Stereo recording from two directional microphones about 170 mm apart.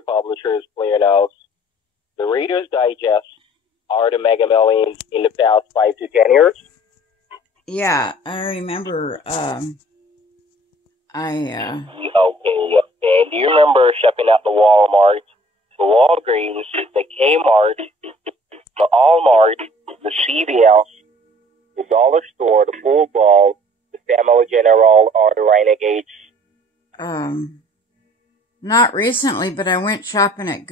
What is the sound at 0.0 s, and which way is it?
Speech, 25° left (ahead or behind).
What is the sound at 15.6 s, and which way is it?
Speech, 35° right (ahead or behind).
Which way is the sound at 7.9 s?
25° left (ahead or behind).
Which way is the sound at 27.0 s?
25° left (ahead or behind).